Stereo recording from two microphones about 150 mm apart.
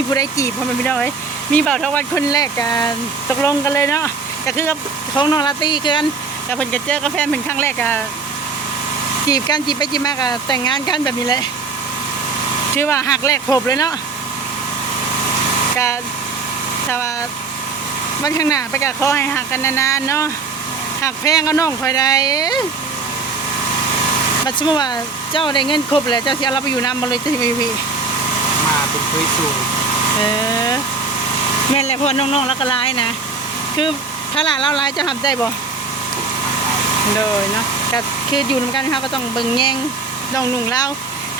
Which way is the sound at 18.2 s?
25° left (ahead or behind).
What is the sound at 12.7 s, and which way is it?
Speech, 15° left (ahead or behind).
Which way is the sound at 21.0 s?
25° left (ahead or behind).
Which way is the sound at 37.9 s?
30° left (ahead or behind).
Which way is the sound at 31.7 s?
40° left (ahead or behind).